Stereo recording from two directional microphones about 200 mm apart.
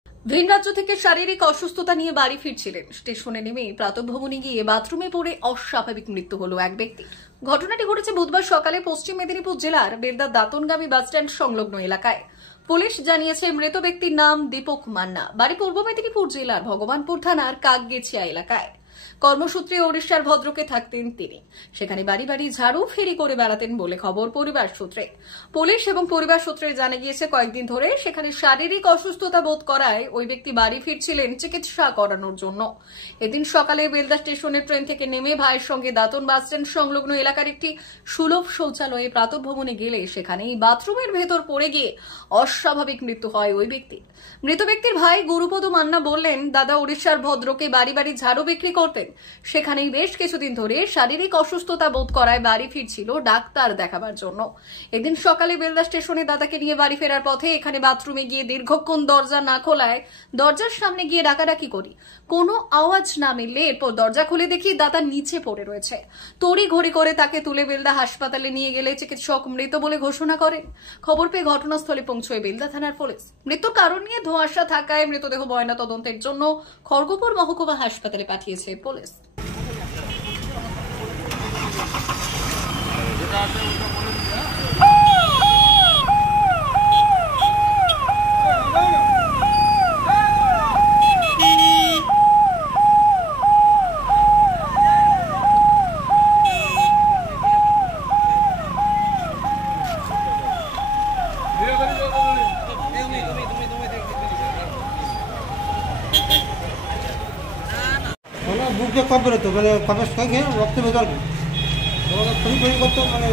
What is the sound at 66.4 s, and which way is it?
A woman's voice, 25° left (ahead or behind).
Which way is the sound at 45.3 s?
15° left (ahead or behind).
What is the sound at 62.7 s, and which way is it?
A woman's voice, 15° left (ahead or behind).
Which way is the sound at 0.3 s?
20° left (ahead or behind).